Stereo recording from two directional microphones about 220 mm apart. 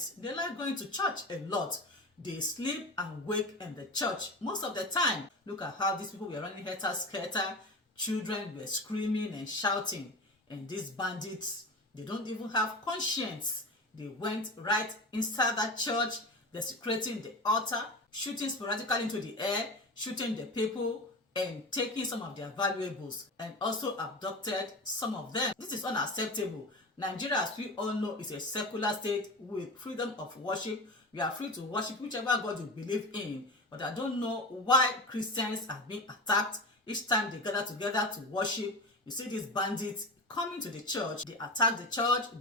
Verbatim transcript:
They like going to church a lot. They sleep and wake in the church most of the time. Look at how these people were running helter-skelter. Children were screaming and shouting. And these bandits, they don't even have conscience. They went right inside that church, desecrating the altar, shooting sporadically into the air, shooting the people, and taking some of their valuables, and also abducted some of them. This is unacceptable. Nigeria, as we all know, is a secular state with freedom of worship. We are free to worship whichever God you believe in. But I don't know why Christians are being attacked each time they gather together to worship. You see these bandits coming to the church. They attack the church.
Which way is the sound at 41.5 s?
20° left (ahead or behind).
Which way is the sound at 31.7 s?
20° left (ahead or behind).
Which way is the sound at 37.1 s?
20° left (ahead or behind).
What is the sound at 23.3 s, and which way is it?
Speech, 20° left (ahead or behind).